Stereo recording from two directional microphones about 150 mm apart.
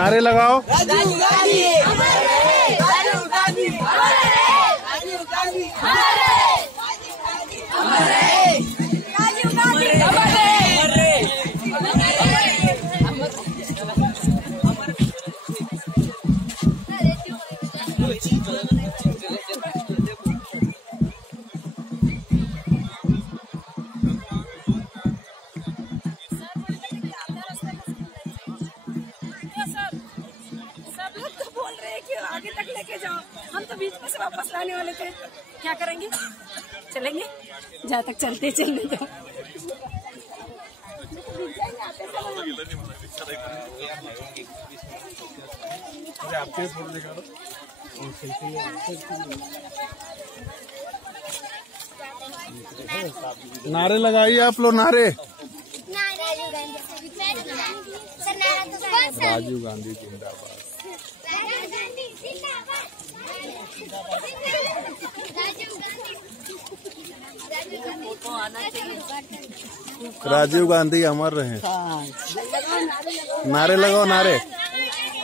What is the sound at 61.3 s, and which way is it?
Children playing, 60° left (ahead or behind).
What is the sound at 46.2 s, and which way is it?
A man's voice, 25° left (ahead or behind).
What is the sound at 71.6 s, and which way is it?
Speech, 50° left (ahead or behind).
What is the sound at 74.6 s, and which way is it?
Run, 70° left (ahead or behind).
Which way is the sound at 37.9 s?
35° left (ahead or behind).